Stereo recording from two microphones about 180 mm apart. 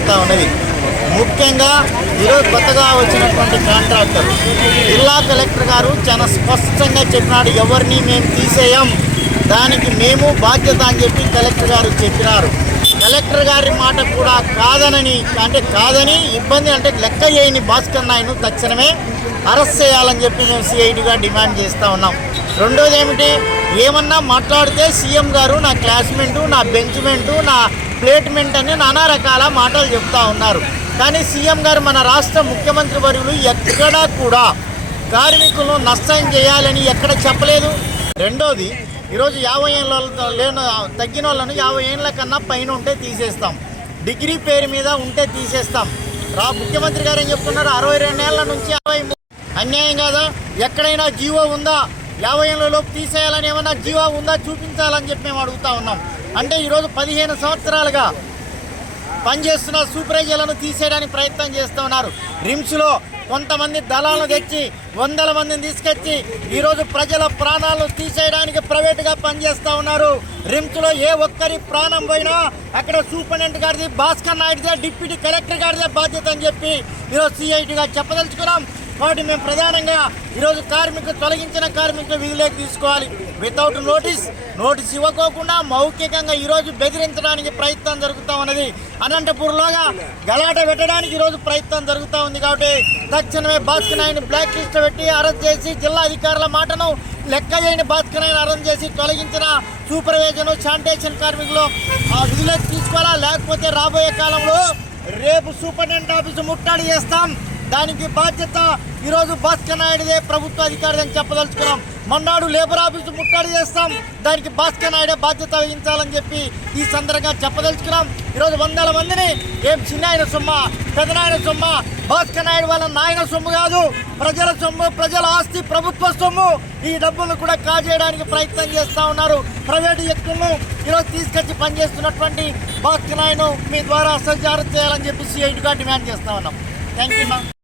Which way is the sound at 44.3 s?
20° right (ahead or behind).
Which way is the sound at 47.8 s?
15° right (ahead or behind).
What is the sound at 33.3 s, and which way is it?
Speech, 30° right (ahead or behind).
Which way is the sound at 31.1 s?
25° right (ahead or behind).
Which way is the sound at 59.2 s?
30° right (ahead or behind).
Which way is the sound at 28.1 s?
25° right (ahead or behind).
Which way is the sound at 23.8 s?
30° right (ahead or behind).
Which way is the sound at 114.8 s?
30° right (ahead or behind).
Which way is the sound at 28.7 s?
5° right (ahead or behind).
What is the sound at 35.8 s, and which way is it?
Speech, 30° right (ahead or behind).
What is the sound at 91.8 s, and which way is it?
Speech, 35° right (ahead or behind).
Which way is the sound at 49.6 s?
25° right (ahead or behind).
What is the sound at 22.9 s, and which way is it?
Vehicle, centre (ahead or behind).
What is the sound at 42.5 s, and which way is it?
Speech, 25° right (ahead or behind).